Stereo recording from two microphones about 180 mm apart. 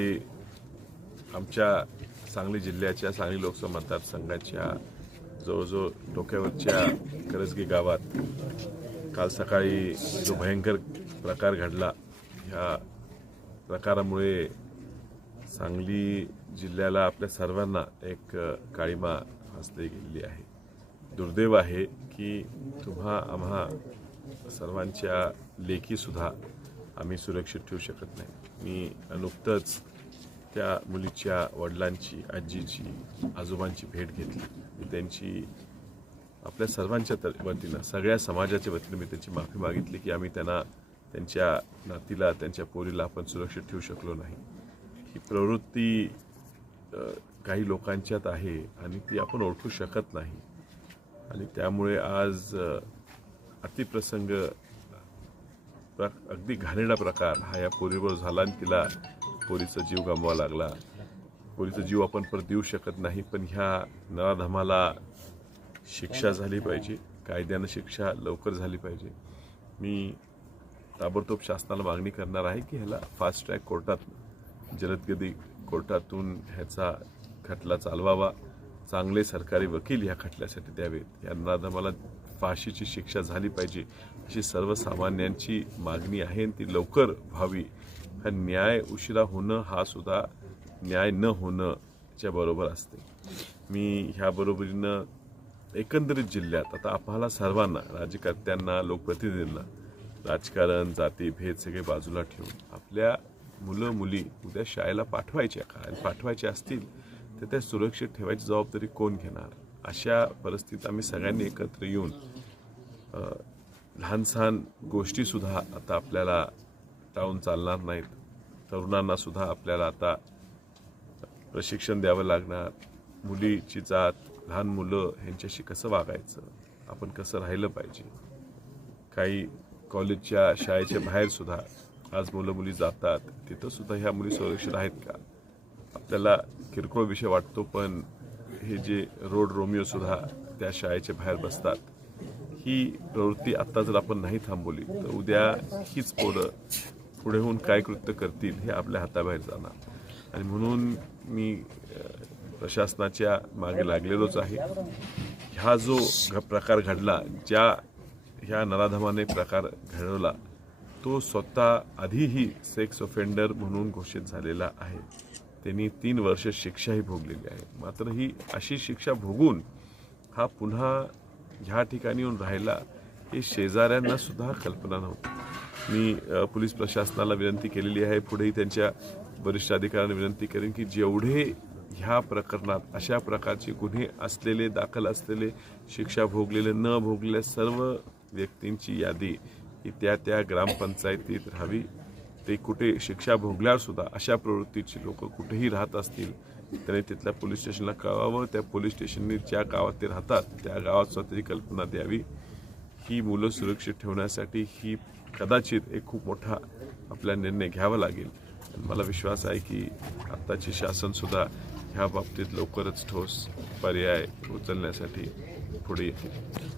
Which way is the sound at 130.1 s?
5° right (ahead or behind).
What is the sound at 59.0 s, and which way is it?
Music, 60° left (ahead or behind).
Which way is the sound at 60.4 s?
5° right (ahead or behind).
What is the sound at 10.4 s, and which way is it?
Speech, 5° right (ahead or behind).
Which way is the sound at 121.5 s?
5° right (ahead or behind).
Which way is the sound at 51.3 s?
5° right (ahead or behind).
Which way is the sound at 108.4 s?
5° right (ahead or behind).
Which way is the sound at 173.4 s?
10° right (ahead or behind).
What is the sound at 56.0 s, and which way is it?
Speech, 5° right (ahead or behind).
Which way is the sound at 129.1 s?
5° right (ahead or behind).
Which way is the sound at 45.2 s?
Centre (ahead or behind).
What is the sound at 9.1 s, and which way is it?
Speech, 5° right (ahead or behind).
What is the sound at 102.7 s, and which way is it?
Oink, 5° right (ahead or behind).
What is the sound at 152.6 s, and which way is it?
Speech, 5° right (ahead or behind).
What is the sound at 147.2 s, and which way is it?
Speech, 5° right (ahead or behind).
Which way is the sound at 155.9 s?
20° left (ahead or behind).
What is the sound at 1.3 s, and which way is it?
Speech, 5° right (ahead or behind).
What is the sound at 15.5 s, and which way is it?
Speech, 5° right (ahead or behind).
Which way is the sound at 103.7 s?
5° right (ahead or behind).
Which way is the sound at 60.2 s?
5° left (ahead or behind).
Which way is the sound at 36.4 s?
5° right (ahead or behind).